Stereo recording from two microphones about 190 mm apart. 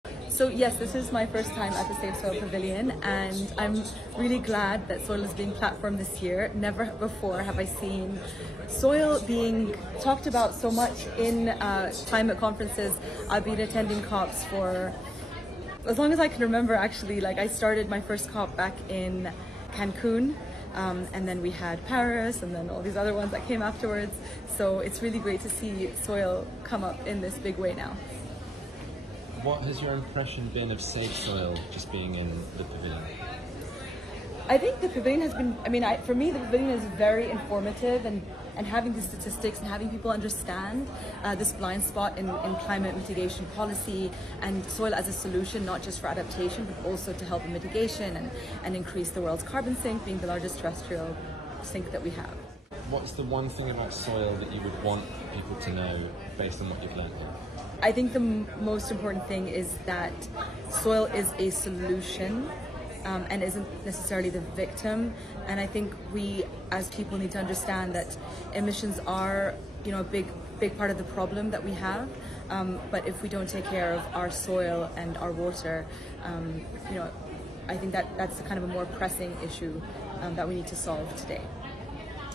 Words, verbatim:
So yes, this is my first time at the Save Soil Pavilion, and I'm really glad that soil is being platformed this year. Never before have I seen soil being talked about so much in uh, climate conferences. I've been attending COPs for as long as I can remember, actually. Like, I started my first COP back in Cancun, um, and then we had Paris, and then all these other ones that came afterwards. So it's really great to see soil come up in this big way now. What has your impression been of Save Soil just being in the pavilion? I think the pavilion has been, I mean, I, for me, the pavilion is very informative, and, and having the statistics and having people understand uh, this blind spot in, in climate mitigation policy and soil as a solution, not just for adaptation, but also to help in mitigation and, and increase the world's carbon sink, being the largest terrestrial sink that we have. What's the one thing about soil that you would want people to know based on what you've learned here? I think the m most important thing is that soil is a solution um, and isn't necessarily the victim. And I think we as people need to understand that emissions are, you know, a big, big part of the problem that we have. Um, but if we don't take care of our soil and our water, um, you know, I think that that's kind of a more pressing issue um, that we need to solve today.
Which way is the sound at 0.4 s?
5° left (ahead or behind).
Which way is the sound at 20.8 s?
5° left (ahead or behind).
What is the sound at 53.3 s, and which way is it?
A man's voice, 30° right (ahead or behind).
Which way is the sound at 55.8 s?
30° right (ahead or behind).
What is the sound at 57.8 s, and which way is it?
A woman's voice, centre (ahead or behind).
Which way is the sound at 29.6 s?
30° right (ahead or behind).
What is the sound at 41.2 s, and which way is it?
A woman's voice, 5° left (ahead or behind).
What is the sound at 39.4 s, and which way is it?
A woman's voice, 5° left (ahead or behind).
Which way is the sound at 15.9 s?
Centre (ahead or behind).